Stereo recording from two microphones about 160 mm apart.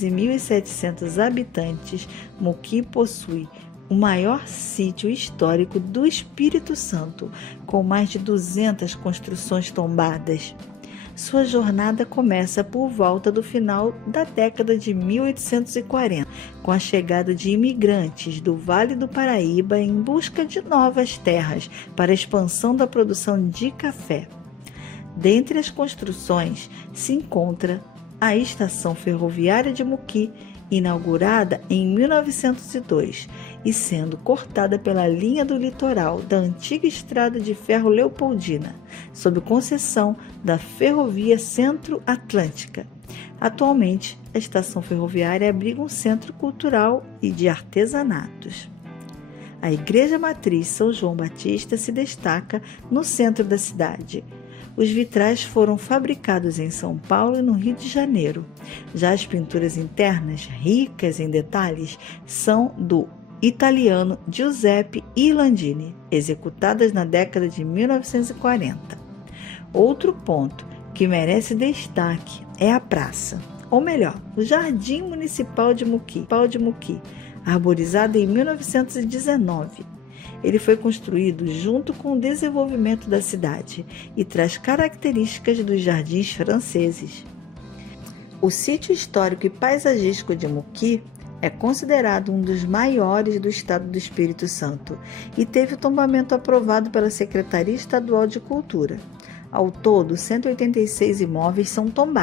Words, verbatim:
mil e setecentos habitantes, Moqui possui o maior sítio histórico do Espírito Santo, com mais de duzentas construções tombadas. Sua jornada começa por volta do final da década de mil oitocentos e quarenta, com a chegada de imigrantes do Vale do Paraíba em busca de novas terras para a expansão da produção de café. Dentre as construções se encontra a Estação Ferroviária de Moqui, inaugurada em mil novecentos e dois e sendo cortada pela linha do litoral da antiga Estrada de Ferro Leopoldina, sob concessão da Ferrovia Centro-Atlântica. Atualmente, a estação ferroviária abriga um centro cultural e de artesanatos. A Igreja Matriz São João Batista se destaca no centro da cidade. Os vitrais foram fabricados em São Paulo e no Rio de Janeiro. Já as pinturas internas, ricas em detalhes, são do italiano Giuseppe Landini, executadas na década de mil novecentos e quarenta. Outro ponto que merece destaque é a praça, ou melhor, o Jardim Municipal de Moqui, de Moqui, arborizado em mil novecentos e dezenove. Ele foi construído junto com o desenvolvimento da cidade e traz características dos jardins franceses. O sítio histórico e paisagístico de Moqui é considerado um dos maiores do estado do Espírito Santo e teve o tombamento aprovado pela Secretaria Estadual de Cultura. Ao todo, cento e oitenta e seis imóveis são tombados.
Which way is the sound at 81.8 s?
45° left (ahead or behind).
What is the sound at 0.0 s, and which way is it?
A woman's voice, 50° left (ahead or behind).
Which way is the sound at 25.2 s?
55° left (ahead or behind).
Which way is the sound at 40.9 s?
50° left (ahead or behind).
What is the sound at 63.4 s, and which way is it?
A woman's voice, 60° left (ahead or behind).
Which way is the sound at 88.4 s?
35° left (ahead or behind).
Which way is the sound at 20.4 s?
50° left (ahead or behind).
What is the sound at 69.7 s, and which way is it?
A woman's voice, 45° left (ahead or behind).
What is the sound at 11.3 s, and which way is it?
A woman's voice, 45° left (ahead or behind).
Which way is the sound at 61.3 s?
50° left (ahead or behind).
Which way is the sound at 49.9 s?
65° left (ahead or behind).